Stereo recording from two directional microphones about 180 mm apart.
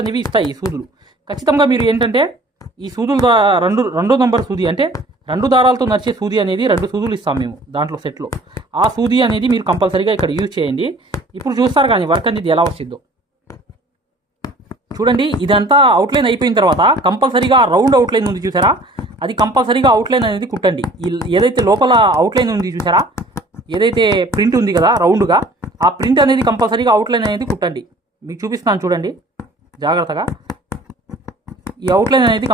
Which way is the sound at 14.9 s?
25° right (ahead or behind).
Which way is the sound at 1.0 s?
25° right (ahead or behind).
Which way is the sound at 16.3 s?
25° right (ahead or behind).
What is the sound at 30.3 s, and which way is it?
Chopping, 15° left (ahead or behind).